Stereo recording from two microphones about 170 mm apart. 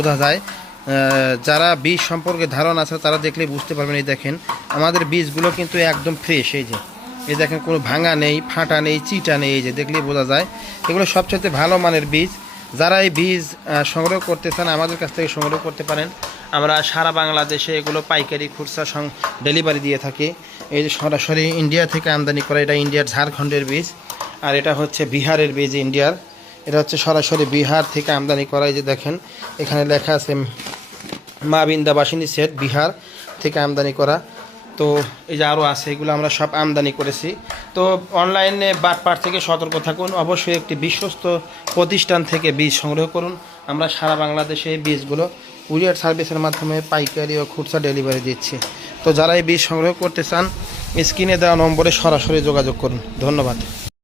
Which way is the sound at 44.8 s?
25° right (ahead or behind).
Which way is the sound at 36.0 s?
25° right (ahead or behind).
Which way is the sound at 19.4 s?
40° right (ahead or behind).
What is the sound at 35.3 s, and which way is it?
Speech, centre (ahead or behind).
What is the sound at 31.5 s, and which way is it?
Speech, 10° right (ahead or behind).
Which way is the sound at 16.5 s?
5° right (ahead or behind).